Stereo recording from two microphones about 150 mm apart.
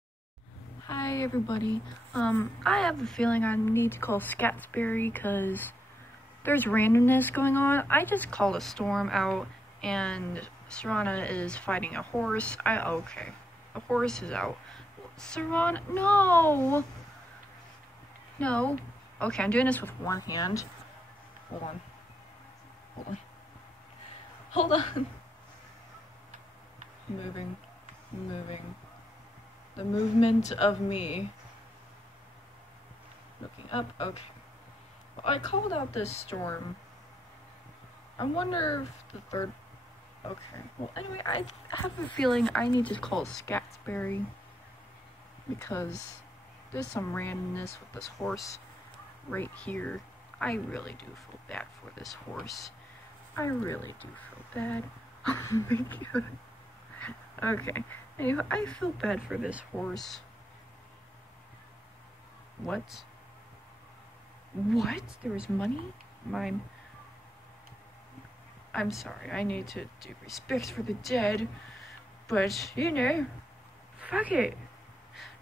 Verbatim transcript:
Hi everybody. Um, I have a feeling I need to call Scatsberry because there's randomness going on. I just called a storm out and Serana is fighting a horse. I okay. A horse is out. Serana, no! No. Okay, I'm doing this with one hand. Hold on. Hold on. Hold on. Moving. Moving. The movement of me. Looking up. Okay. Well, I called out this storm. I wonder if the third... Okay. Well, anyway, I have a feeling I need to call Scatsberry. Because there's some randomness with this horse right here. I really do feel bad for this horse. I really do feel bad. Oh my god. Okay. Anyway, I feel bad for this horse. What? What? There was money? Mine. I'm sorry. I need to do respect for the dead. But, you know, fuck it.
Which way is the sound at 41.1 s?
30° left (ahead or behind).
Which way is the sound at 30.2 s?
45° left (ahead or behind).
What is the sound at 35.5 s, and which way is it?
Speech, 45° left (ahead or behind).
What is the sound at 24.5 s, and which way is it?
Speech, 45° left (ahead or behind).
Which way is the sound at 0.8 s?
20° left (ahead or behind).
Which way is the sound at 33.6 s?
40° left (ahead or behind).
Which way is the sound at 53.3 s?
20° left (ahead or behind).